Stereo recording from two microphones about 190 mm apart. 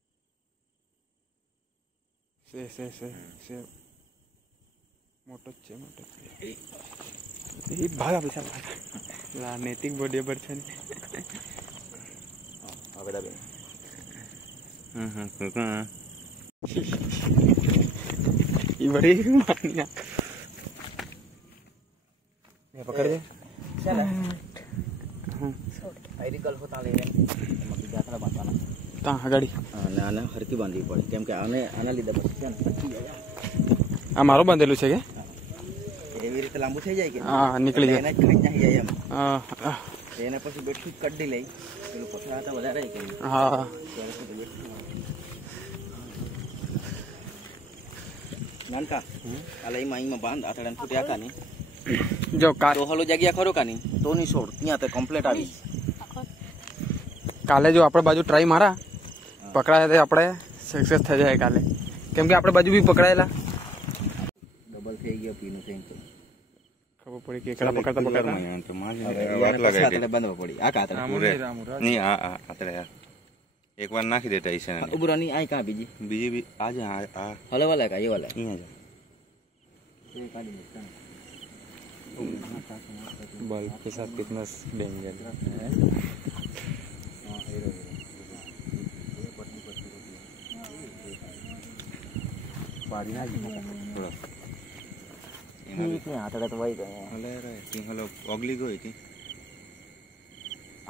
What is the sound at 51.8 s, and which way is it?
Speech, 5° left (ahead or behind).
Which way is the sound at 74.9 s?
60° left (ahead or behind).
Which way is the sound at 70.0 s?
65° left (ahead or behind).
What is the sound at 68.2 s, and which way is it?
A man's voice, 55° left (ahead or behind).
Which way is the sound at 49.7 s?
40° left (ahead or behind).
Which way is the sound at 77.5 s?
55° left (ahead or behind).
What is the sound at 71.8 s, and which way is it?
Speech, 35° left (ahead or behind).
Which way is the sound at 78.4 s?
45° left (ahead or behind).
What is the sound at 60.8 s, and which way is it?
Speech, 10° right (ahead or behind).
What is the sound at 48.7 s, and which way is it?
Speech, 30° left (ahead or behind).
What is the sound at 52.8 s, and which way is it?
Speech, 35° left (ahead or behind).